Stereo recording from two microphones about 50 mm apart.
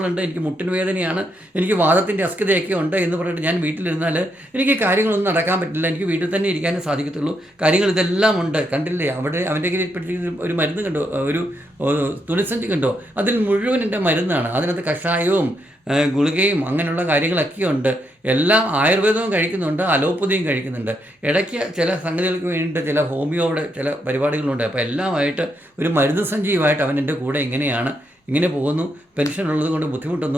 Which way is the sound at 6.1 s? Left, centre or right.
Right.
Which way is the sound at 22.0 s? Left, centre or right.
Right.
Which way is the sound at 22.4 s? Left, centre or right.
Right.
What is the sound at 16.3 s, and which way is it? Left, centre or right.
Speech, right.